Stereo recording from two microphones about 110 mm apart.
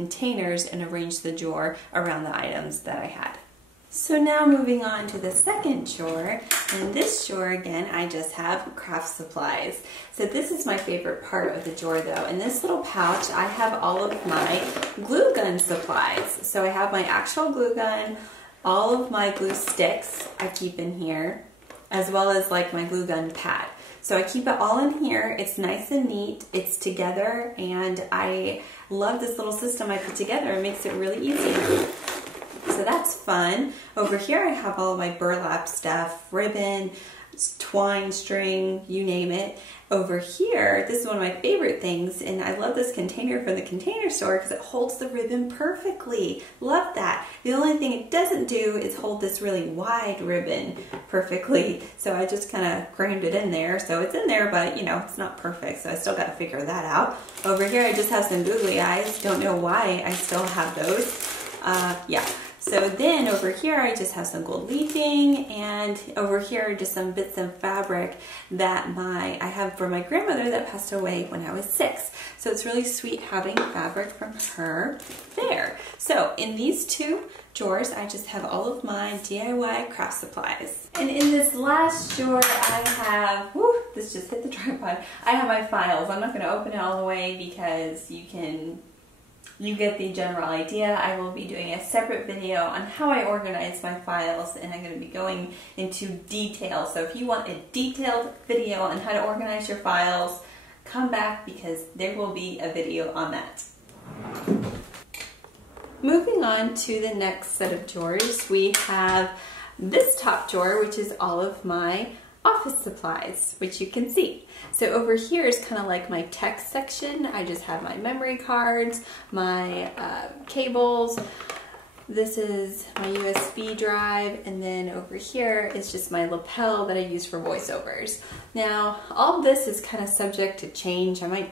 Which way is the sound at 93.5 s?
20° right (ahead or behind).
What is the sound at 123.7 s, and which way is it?
A woman's voice, 50° left (ahead or behind).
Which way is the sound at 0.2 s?
35° right (ahead or behind).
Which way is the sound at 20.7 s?
30° right (ahead or behind).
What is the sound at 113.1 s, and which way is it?
A woman's voice, 45° left (ahead or behind).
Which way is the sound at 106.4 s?
45° left (ahead or behind).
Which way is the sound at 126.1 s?
40° left (ahead or behind).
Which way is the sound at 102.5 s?
15° right (ahead or behind).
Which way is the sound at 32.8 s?
30° right (ahead or behind).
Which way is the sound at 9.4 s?
30° right (ahead or behind).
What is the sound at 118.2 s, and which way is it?
A woman's voice, 45° left (ahead or behind).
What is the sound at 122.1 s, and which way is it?
A woman's voice, 35° left (ahead or behind).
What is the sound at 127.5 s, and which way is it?
Speech, 65° left (ahead or behind).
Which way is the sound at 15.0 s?
30° right (ahead or behind).